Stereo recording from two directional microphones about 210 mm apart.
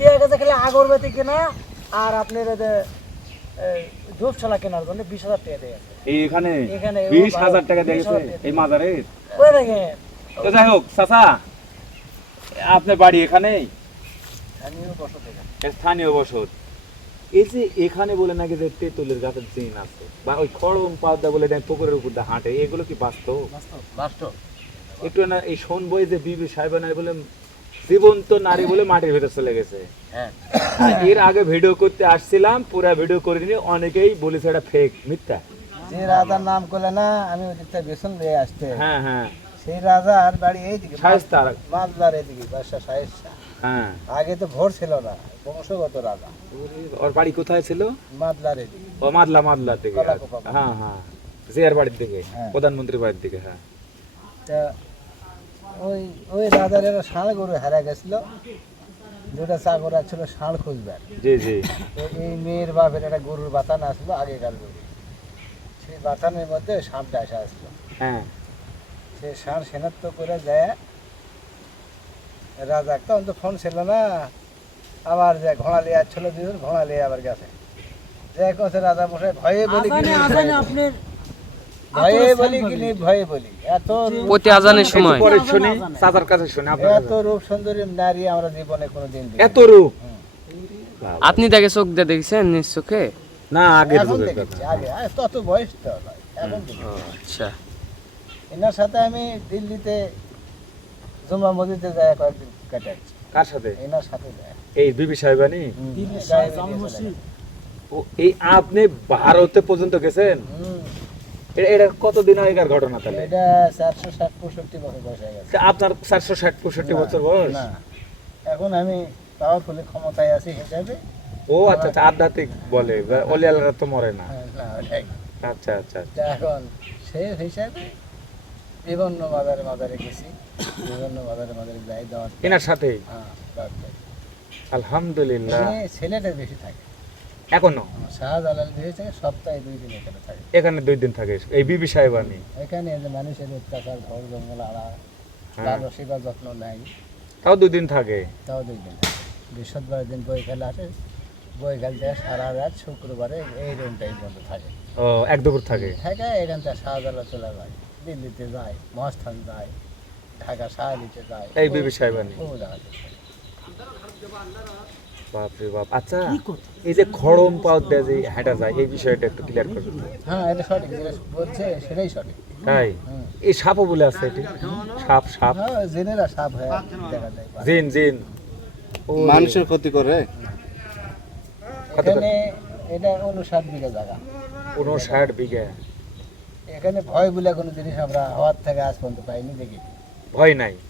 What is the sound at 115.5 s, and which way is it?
Speech, 50° right (ahead or behind).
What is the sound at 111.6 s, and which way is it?
Speech, 50° right (ahead or behind).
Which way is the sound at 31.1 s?
45° right (ahead or behind).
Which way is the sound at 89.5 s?
45° right (ahead or behind).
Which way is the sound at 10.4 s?
35° right (ahead or behind).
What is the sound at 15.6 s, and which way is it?
Speech, 40° right (ahead or behind).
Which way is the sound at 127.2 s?
Centre (ahead or behind).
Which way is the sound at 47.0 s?
50° right (ahead or behind).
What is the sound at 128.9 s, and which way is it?
Speech, 5° right (ahead or behind).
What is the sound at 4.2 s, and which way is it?
Speech, 10° left (ahead or behind).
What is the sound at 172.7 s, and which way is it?
Speech, 50° right (ahead or behind).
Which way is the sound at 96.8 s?
Centre (ahead or behind).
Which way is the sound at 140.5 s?
55° right (ahead or behind).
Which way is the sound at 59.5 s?
15° right (ahead or behind).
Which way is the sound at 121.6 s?
55° right (ahead or behind).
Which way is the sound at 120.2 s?
5° right (ahead or behind).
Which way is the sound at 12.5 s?
40° right (ahead or behind).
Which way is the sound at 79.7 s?
20° left (ahead or behind).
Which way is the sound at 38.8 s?
40° right (ahead or behind).